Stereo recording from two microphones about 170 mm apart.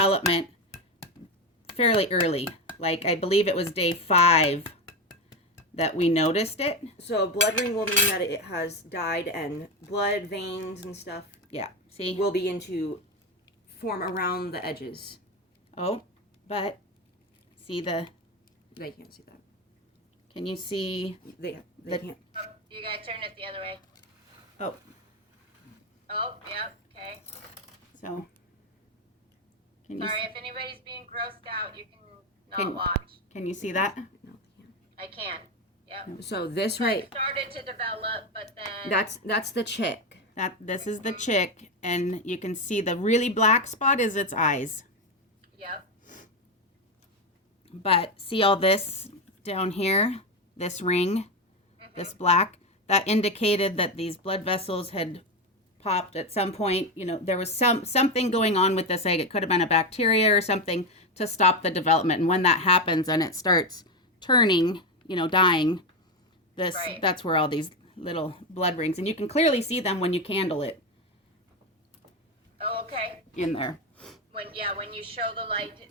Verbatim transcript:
development fairly early. Like, I believe it was day five that we noticed it. So a blood ring will mean that it has died, and blood, veins, and stuff. Yeah, see? Will begin to form around the edges. Oh, but see the... They can't see that. Can you see... They, they the... can't. Oh, you gotta turn it the other way. Oh. Oh, yep, okay. So... Can you Sorry, see... if anybody's being grossed out, you can not can, watch. Can you see that? No, I can. Yep. So this right... It started to develop, but then... That's that's the chick. That This is the chick, and you can see the really black spot is its eyes. Yep. But see all this down here? This ring? Mm-hmm. This black? That indicated that these blood vessels had popped at some point. You know, there was some something going on with this egg. It could have been a bacteria or something to stop the development. And when that happens and it starts turning, you know, dying, this right. that's where all these little blood rings. And you can clearly see them when you candle it. Oh, okay. In there. When yeah, when you show the light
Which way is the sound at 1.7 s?
35° left (ahead or behind).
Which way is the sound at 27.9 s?
45° left (ahead or behind).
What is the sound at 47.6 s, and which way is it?
Speech, 35° left (ahead or behind).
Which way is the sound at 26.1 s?
35° right (ahead or behind).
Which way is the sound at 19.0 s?
65° left (ahead or behind).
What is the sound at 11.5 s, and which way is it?
Speech, 35° left (ahead or behind).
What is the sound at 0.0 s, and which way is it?
Speech, 35° left (ahead or behind).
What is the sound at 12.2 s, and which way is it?
Speech, 75° left (ahead or behind).